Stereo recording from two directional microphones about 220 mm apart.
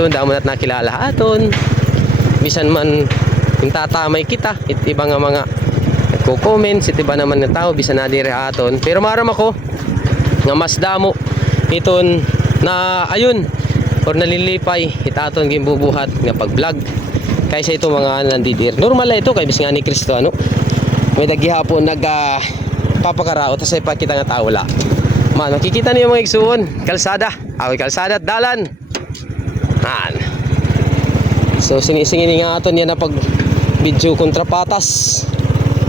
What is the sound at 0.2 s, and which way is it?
Speech, 20° left (ahead or behind).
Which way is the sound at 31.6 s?
25° left (ahead or behind).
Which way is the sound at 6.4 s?
20° left (ahead or behind).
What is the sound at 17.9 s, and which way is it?
Speech, 20° left (ahead or behind).